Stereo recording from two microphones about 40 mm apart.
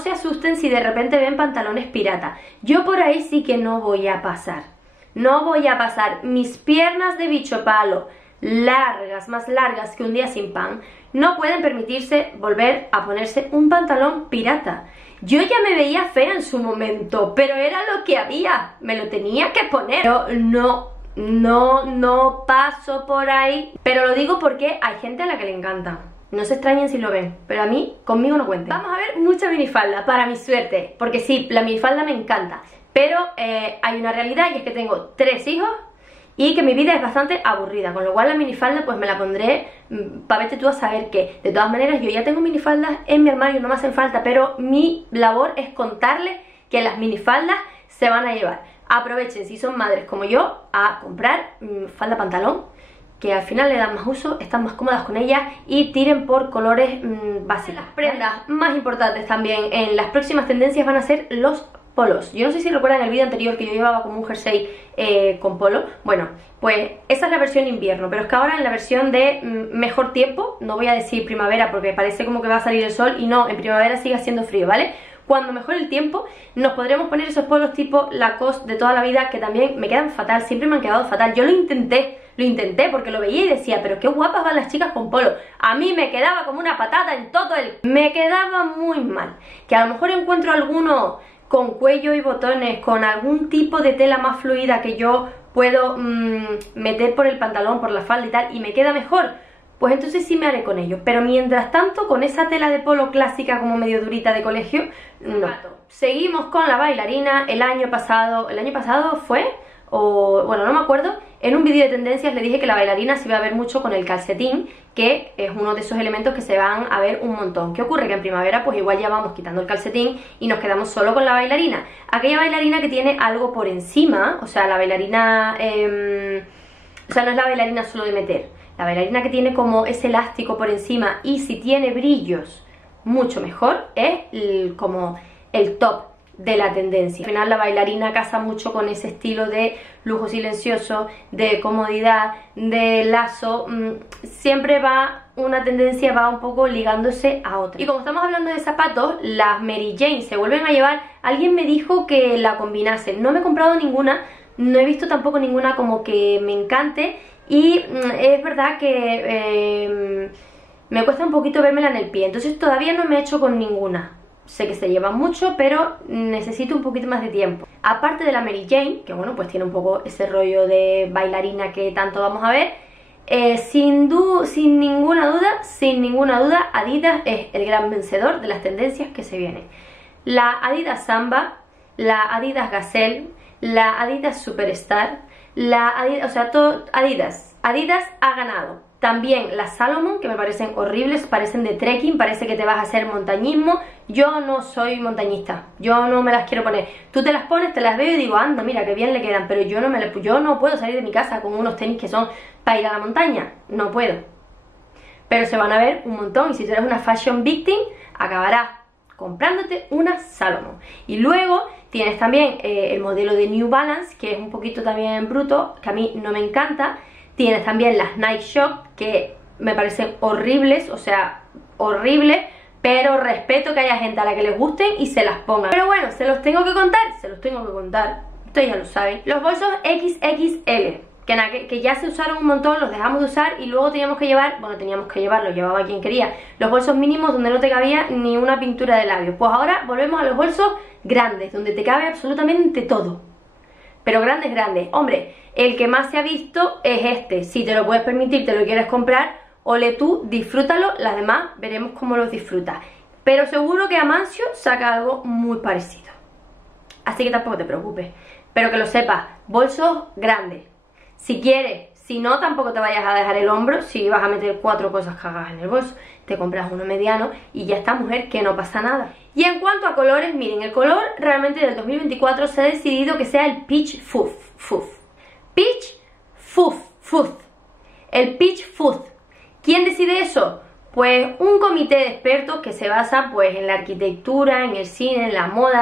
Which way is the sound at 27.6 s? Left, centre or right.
Right.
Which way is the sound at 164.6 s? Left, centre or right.
Centre.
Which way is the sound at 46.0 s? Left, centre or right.
Centre.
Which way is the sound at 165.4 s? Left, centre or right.
Centre.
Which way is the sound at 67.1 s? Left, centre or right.
Right.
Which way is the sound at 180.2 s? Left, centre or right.
Centre.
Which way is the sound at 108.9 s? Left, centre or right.
Right.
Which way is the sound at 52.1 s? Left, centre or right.
Centre.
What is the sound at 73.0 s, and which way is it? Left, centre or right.
A woman's voice, right.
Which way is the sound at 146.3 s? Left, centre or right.
Right.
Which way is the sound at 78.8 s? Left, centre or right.
Right.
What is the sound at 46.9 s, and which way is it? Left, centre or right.
A woman's voice, right.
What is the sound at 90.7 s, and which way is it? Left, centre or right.
Speech, right.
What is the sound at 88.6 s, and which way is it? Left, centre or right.
A woman's voice, right.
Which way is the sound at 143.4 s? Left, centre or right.
Right.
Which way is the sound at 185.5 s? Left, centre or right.
Centre.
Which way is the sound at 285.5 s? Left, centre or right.
Centre.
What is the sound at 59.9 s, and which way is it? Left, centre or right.
A woman's voice, right.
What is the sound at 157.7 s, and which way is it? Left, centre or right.
A woman's voice, right.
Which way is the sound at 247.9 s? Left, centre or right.
Right.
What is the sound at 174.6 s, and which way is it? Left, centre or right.
A woman's voice, centre.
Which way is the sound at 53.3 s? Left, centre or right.
Right.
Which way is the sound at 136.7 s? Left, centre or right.
Centre.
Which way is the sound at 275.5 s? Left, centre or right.
Centre.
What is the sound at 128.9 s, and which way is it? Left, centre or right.
A woman's voice, right.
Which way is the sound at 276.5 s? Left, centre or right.
Right.